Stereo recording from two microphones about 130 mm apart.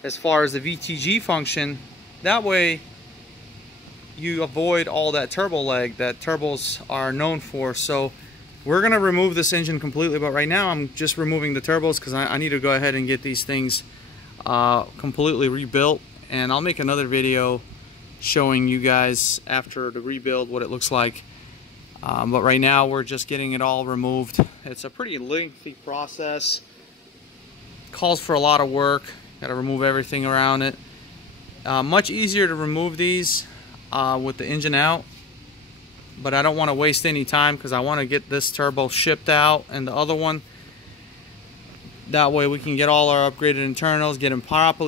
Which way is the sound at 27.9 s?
45° left (ahead or behind).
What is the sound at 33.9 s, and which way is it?
Speech, 40° left (ahead or behind).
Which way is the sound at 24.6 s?
55° left (ahead or behind).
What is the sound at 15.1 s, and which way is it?
Speech, 60° left (ahead or behind).